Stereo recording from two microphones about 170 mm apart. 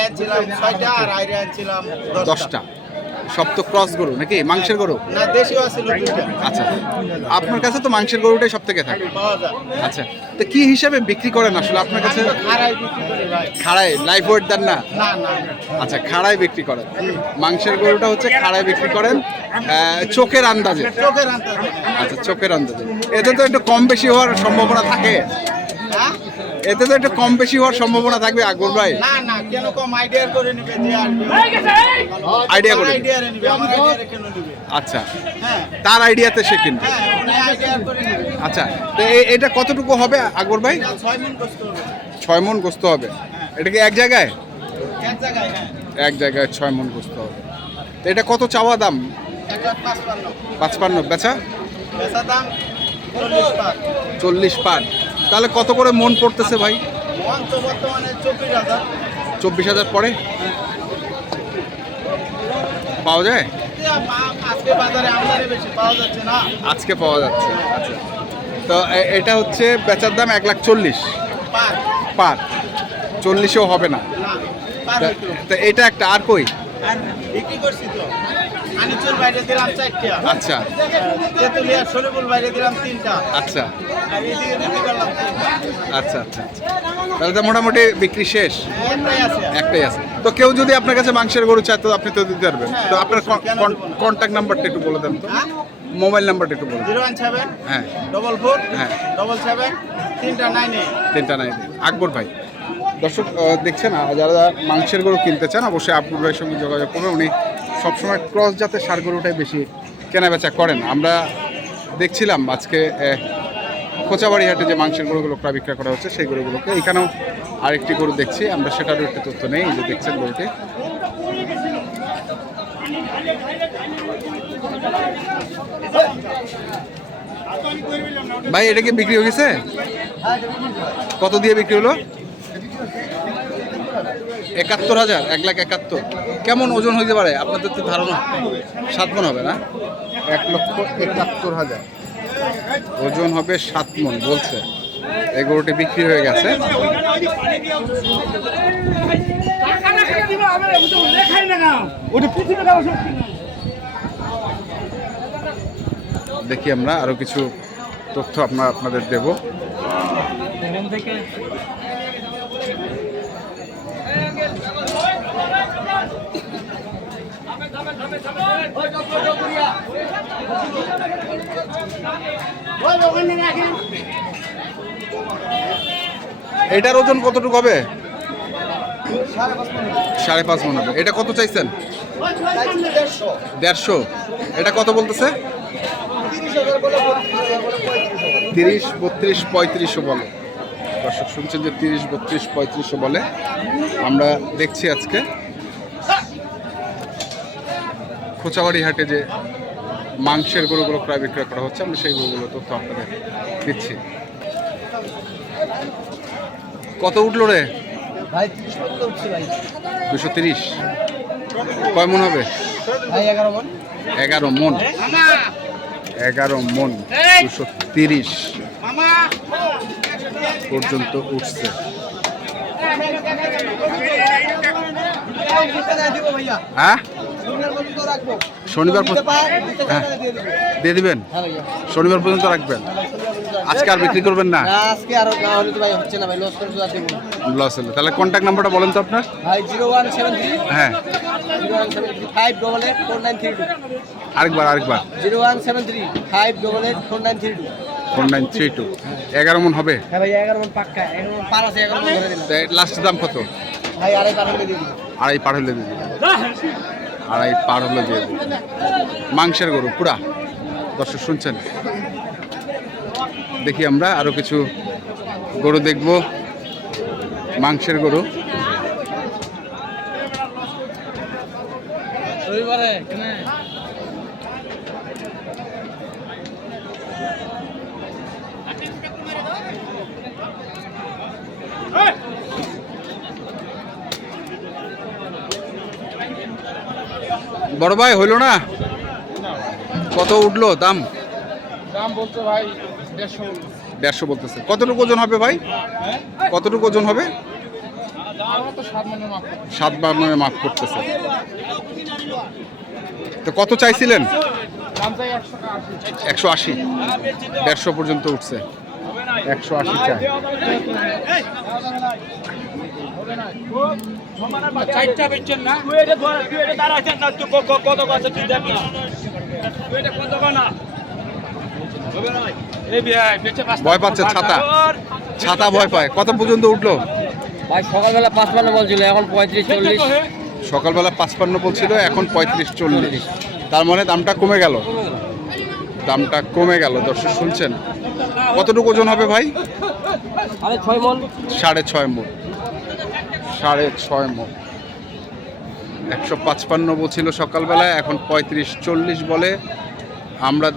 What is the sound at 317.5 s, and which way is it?
A man's voice, 55° right (ahead or behind).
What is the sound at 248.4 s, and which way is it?
A man's voice, 5° left (ahead or behind).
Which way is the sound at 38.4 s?
5° right (ahead or behind).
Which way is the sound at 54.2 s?
5° right (ahead or behind).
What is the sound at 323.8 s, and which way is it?
Speech, 5° right (ahead or behind).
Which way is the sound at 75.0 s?
Centre (ahead or behind).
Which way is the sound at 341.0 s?
5° right (ahead or behind).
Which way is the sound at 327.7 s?
70° right (ahead or behind).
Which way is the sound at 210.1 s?
5° right (ahead or behind).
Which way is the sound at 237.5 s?
Centre (ahead or behind).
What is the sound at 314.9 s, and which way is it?
Speech, 55° left (ahead or behind).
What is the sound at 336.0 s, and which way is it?
A man's voice, 5° right (ahead or behind).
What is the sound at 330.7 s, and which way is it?
A man's voice, 5° right (ahead or behind).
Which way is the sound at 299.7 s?
Centre (ahead or behind).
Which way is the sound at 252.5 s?
5° right (ahead or behind).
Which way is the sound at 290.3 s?
Centre (ahead or behind).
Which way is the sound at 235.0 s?
20° right (ahead or behind).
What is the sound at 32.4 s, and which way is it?
A man's voice, centre (ahead or behind).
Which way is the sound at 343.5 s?
10° right (ahead or behind).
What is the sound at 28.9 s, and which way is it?
A man's voice, 20° right (ahead or behind).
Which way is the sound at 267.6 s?
20° right (ahead or behind).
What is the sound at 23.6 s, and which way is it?
A man's voice, centre (ahead or behind).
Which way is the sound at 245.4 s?
20° right (ahead or behind).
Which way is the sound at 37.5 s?
50° right (ahead or behind).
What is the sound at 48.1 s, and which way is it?
Speech, centre (ahead or behind).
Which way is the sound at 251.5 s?
90° right.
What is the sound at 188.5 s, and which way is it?
A man's voice, 10° right (ahead or behind).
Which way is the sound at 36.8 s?
20° right (ahead or behind).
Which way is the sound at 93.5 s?
Centre (ahead or behind).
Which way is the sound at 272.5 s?
60° right (ahead or behind).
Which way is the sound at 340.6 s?
20° right (ahead or behind).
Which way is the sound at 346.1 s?
10° right (ahead or behind).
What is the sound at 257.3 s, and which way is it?
A man's voice, centre (ahead or behind).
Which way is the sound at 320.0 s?
65° right (ahead or behind).